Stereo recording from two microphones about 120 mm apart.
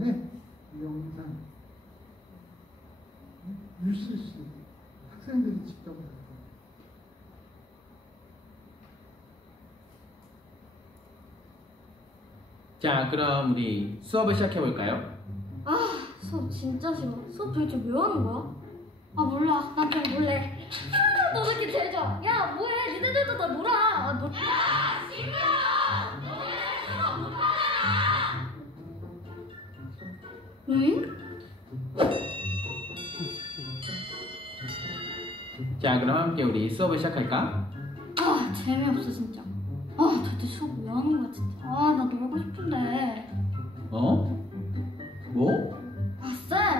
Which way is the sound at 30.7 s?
45° right (ahead or behind).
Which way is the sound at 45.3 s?
45° right (ahead or behind).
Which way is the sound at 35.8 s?
45° right (ahead or behind).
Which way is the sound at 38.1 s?
45° right (ahead or behind).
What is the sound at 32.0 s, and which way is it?
Music, 45° right (ahead or behind).